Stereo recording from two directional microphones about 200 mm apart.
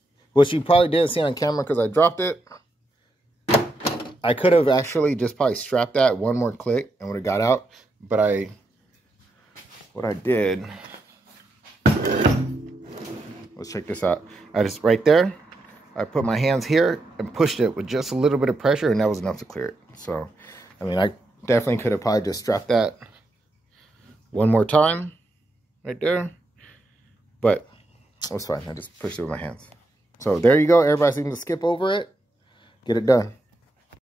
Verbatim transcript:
which you probably didn't see on camera because I dropped it. I could have actually just probably strapped that one more click and would have got out. But I, what I did, let's check this out. I just, right there, I put my hands here and pushed it with just a little bit of pressure, and that was enough to clear it. So, I mean, I definitely could have probably just strapped that one more time right there. But it was fine. I just pushed it with my hands. So there you go. Everybody's going to skip over it. Get it done.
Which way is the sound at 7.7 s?
10° right (ahead or behind).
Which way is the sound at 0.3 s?
25° left (ahead or behind).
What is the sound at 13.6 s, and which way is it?
Speech, 15° left (ahead or behind).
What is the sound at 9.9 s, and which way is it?
Speech, 15° left (ahead or behind).